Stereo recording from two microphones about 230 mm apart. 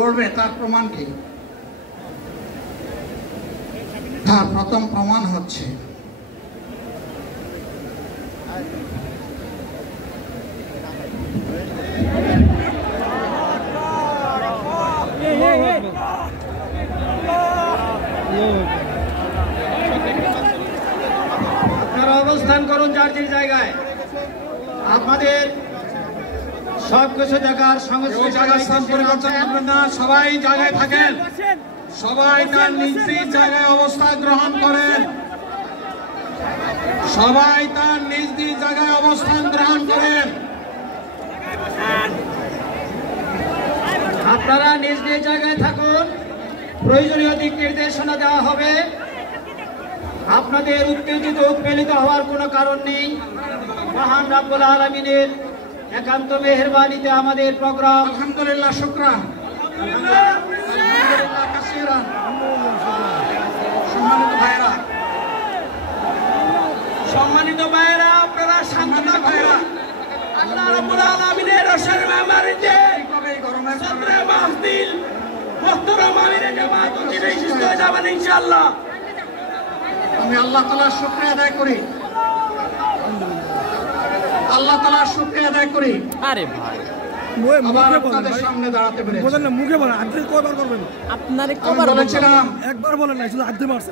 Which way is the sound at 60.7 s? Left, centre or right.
Right.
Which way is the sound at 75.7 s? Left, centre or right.
Left.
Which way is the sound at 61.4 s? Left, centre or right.
Left.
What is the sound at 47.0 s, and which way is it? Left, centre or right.
Speech, left.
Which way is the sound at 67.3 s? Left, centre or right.
Left.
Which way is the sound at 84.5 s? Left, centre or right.
Left.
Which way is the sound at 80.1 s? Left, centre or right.
Left.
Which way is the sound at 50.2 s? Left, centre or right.
Left.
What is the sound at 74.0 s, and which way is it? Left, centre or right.
Music, left.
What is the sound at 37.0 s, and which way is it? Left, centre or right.
A man's voice, left.